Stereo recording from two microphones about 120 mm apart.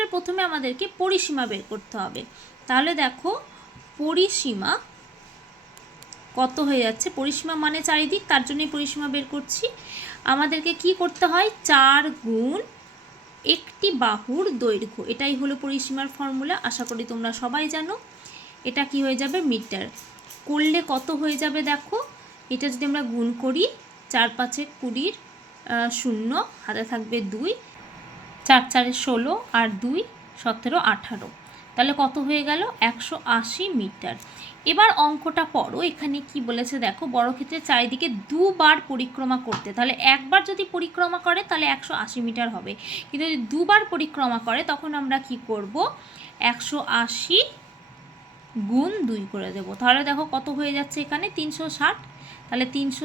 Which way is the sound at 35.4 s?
10° right (ahead or behind).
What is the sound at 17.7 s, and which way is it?
Speech, 15° right (ahead or behind).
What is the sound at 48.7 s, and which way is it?
A woman's voice, 10° right (ahead or behind).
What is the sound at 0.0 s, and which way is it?
A woman's voice, 15° right (ahead or behind).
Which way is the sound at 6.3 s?
20° right (ahead or behind).